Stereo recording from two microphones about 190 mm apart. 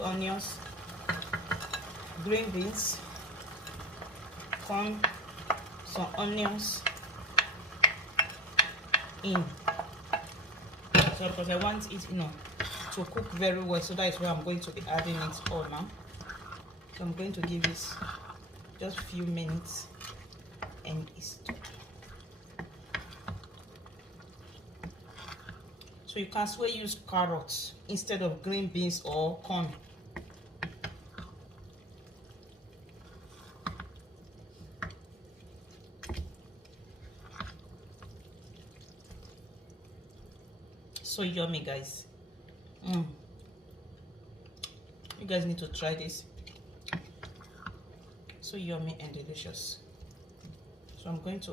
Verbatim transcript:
onions, green beans, corn, some onions in. So because I want it, you know, to cook very well, so that is where I'm going to be adding it all now. So I'm going to give this just a few minutes and it's okay. So you can still use carrots instead of green beans or corn. So yummy, guys. Mm. You guys need to try this. So yummy and delicious. So I'm going to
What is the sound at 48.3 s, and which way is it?
Speech, 35° left (ahead or behind).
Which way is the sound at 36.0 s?
5° left (ahead or behind).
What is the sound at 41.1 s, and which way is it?
Speech, 30° left (ahead or behind).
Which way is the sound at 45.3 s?
35° left (ahead or behind).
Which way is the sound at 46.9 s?
Centre (ahead or behind).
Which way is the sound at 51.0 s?
30° left (ahead or behind).